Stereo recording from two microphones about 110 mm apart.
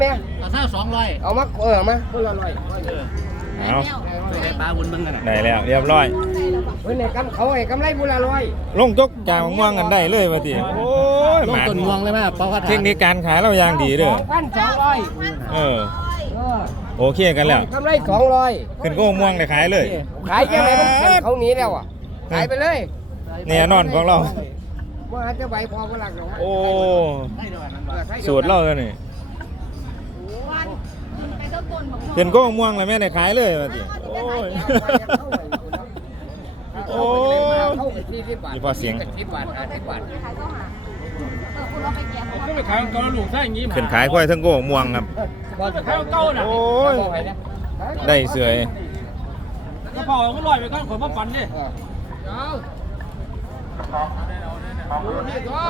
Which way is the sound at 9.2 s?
50° right (ahead or behind).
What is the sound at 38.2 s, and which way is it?
Speech, 60° right (ahead or behind).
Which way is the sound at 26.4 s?
70° right (ahead or behind).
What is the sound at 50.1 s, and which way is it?
Speech, 70° right (ahead or behind).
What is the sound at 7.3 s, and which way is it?
Speech, 25° right (ahead or behind).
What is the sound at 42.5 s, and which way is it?
Speech, 70° right (ahead or behind).